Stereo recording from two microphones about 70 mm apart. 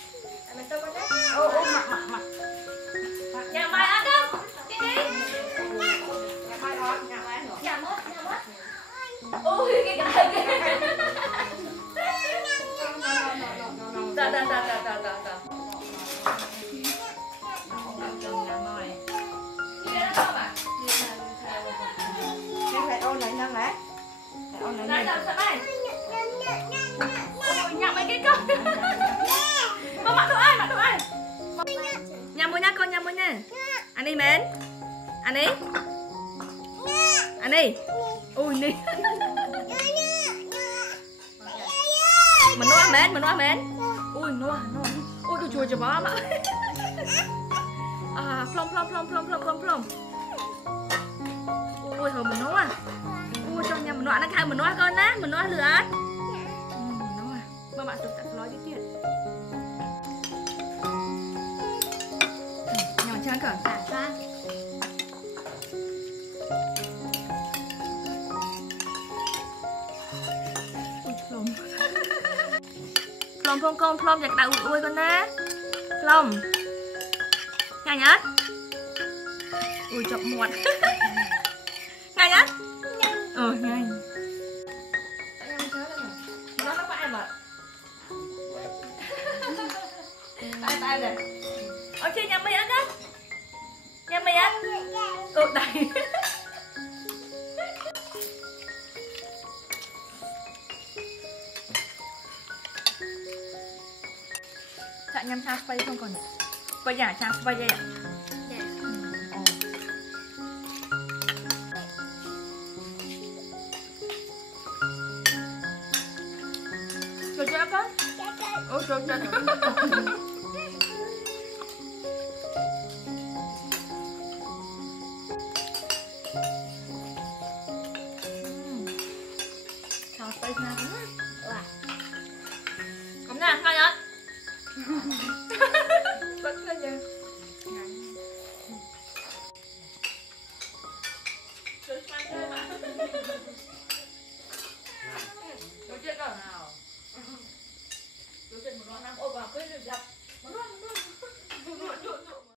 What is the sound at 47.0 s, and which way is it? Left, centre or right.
Music, left.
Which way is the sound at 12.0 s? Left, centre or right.
Centre.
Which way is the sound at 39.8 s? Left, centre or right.
Left.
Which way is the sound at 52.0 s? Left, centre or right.
Centre.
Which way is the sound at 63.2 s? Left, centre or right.
Left.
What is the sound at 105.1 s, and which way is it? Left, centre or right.
Music, left.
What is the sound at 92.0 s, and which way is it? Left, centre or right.
A child's voice, centre.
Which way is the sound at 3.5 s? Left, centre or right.
Centre.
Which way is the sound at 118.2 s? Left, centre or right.
Centre.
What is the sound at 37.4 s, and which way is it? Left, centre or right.
A child's voice, centre.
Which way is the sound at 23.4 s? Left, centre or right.
Left.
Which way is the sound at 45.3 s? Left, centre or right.
Centre.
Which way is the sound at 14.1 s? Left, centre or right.
Centre.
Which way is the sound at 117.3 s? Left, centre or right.
Centre.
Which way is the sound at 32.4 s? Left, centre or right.
Centre.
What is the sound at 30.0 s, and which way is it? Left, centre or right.
Music, left.